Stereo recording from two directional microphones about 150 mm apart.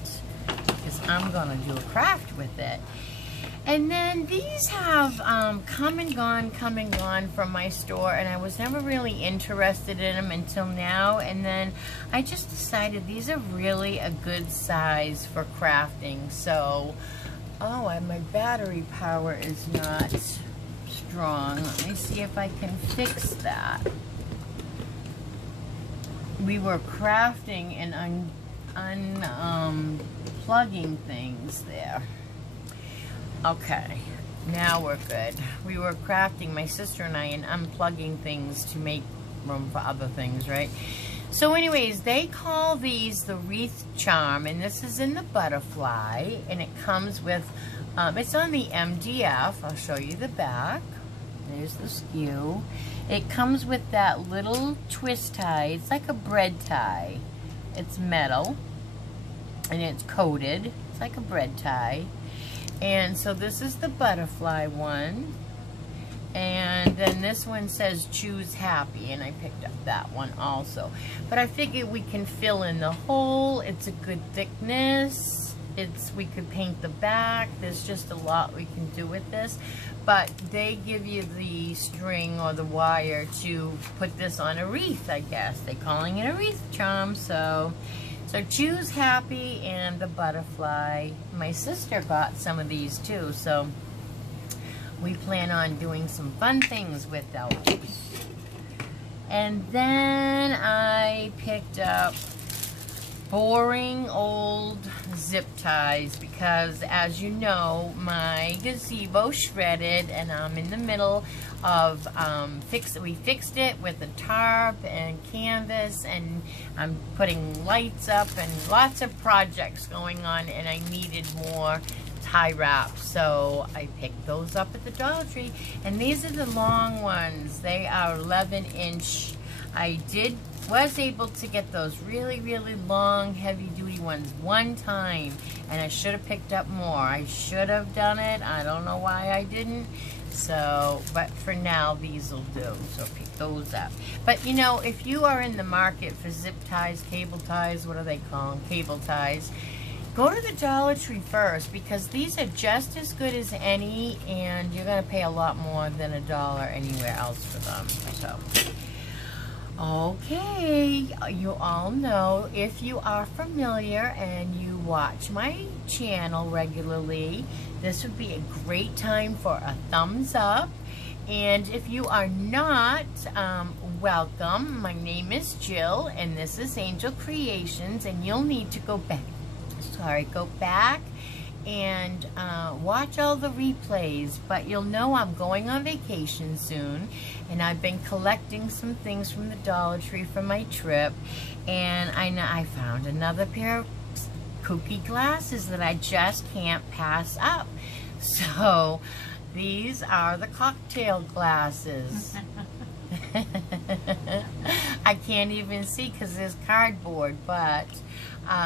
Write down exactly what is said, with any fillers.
because I'm gonna do a craft with it. And then these have um, come and gone, come and gone from my store, and I was never really interested in them until now. And then I just decided these are really a good size for crafting. So, oh, and my battery power is not strong. Let me see if I can fix that. We were crafting and un, un um, plugging things there. Okay, now we're good. We were crafting, my sister and I, and unplugging things to make room for other things, right? So anyways, they call these the wreath charm, and this is in the butterfly, and it comes with, um, it's on the M D F. I'll show you the back. There's the skew. It comes with that little twist tie. It's like a bread tie. It's metal, and it's coated. It's like a bread tie. And so this is the butterfly one. And then this one says choose happy, and I picked up that one also. But I figured we can fill in the hole. It's a good thickness. It's, we could paint the back. There's just a lot we can do with this. But they give you the string or the wire to put this on a wreath, I guess. They're calling it a wreath charm. So So choose happy and the butterfly. My sister got some of these too, so we plan on doing some fun things with those. And then I picked up boring old zip ties because, as you know, my gazebo shredded and I'm in the middle of um, fix we fixed it with a tarp and canvas, and I'm putting lights up and lots of projects going on, and I needed more tie wraps, so I picked those up at the Dollar Tree. And these are the long ones. They are eleven inch. I did was able to get those really really long heavy duty ones one time, and I should have picked up more. I should have done it. I don't know why I didn't. So, but for now, these will do. So pick those up. But you know, if you are in the market for zip ties, cable ties, what do they call them? Cable ties. Go to the Dollar Tree first, because these are just as good as any, and you're going to pay a lot more than a dollar anywhere else for them. So, okay, you all know, if you are familiar and you watch my channel regularly, this would be a great time for a thumbs up. And if you are not, um, welcome. My name is Jill, and this is Angel Creations, and you'll need to go back, sorry, go back and uh, watch all the replays. But you'll know I'm going on vacation soon, and I've been collecting some things from the Dollar Tree for my trip, and I, I found another pair of kooky glasses that I just can't pass up. So these are the cocktail glasses. I can't even see because there's cardboard, but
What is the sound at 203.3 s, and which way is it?
A woman's voice, 15° left (ahead or behind).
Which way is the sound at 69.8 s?
5° left (ahead or behind).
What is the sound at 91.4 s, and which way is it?
A woman's voice, 15° left (ahead or behind).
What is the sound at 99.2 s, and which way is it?
Female singing, centre (ahead or behind).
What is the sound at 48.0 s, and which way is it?
A woman's voice, 15° left (ahead or behind).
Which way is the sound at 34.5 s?
10° left (ahead or behind).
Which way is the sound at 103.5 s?
10° left (ahead or behind).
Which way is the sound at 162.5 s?
15° left (ahead or behind).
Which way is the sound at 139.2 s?
15° left (ahead or behind).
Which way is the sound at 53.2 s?
Centre (ahead or behind).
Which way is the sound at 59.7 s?
5° left (ahead or behind).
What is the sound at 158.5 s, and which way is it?
Speech, 50° right (ahead or behind).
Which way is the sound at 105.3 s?
15° left (ahead or behind).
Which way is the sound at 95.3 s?
15° left (ahead or behind).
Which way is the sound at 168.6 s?
10° left (ahead or behind).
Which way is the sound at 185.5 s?
10° left (ahead or behind).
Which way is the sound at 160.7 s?
10° left (ahead or behind).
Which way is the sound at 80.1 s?
15° left (ahead or behind).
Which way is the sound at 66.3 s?
10° left (ahead or behind).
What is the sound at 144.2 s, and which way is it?
Speech, 10° left (ahead or behind).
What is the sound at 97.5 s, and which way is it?
Speech, 40° right (ahead or behind).